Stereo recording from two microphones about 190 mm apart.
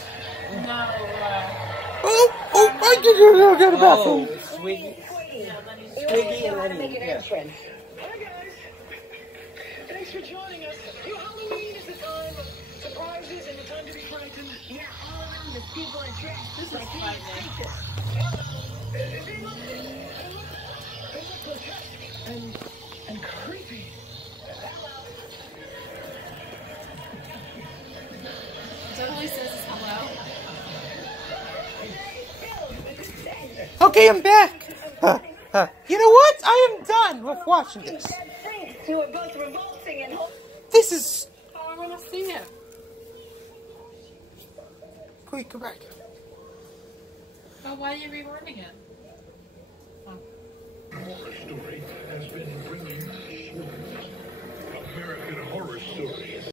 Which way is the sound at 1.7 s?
5° left (ahead or behind).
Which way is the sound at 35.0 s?
20° right (ahead or behind).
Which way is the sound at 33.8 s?
Centre (ahead or behind).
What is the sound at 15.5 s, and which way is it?
Speech, 20° right (ahead or behind).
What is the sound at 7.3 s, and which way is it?
Speech, 5° right (ahead or behind).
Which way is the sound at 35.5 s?
5° right (ahead or behind).